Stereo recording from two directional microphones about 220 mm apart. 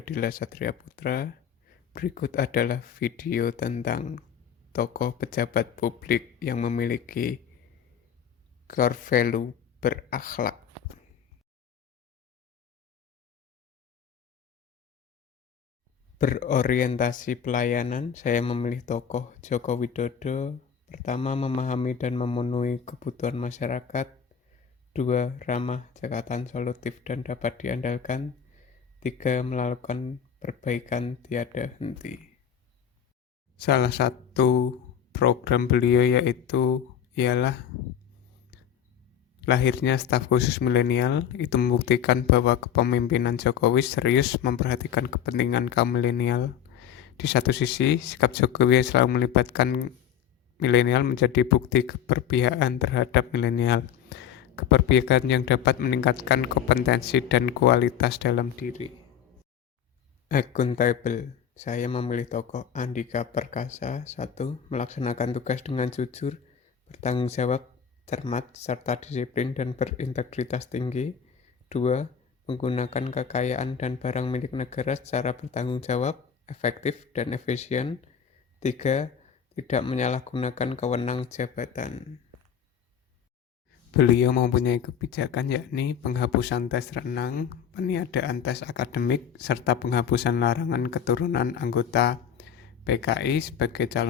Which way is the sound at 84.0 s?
50° left (ahead or behind).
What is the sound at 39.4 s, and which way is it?
Speech, 50° left (ahead or behind).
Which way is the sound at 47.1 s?
50° left (ahead or behind).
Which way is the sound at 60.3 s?
35° left (ahead or behind).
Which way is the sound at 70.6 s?
30° left (ahead or behind).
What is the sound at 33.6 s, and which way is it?
Speech, 50° left (ahead or behind).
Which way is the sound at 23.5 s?
35° left (ahead or behind).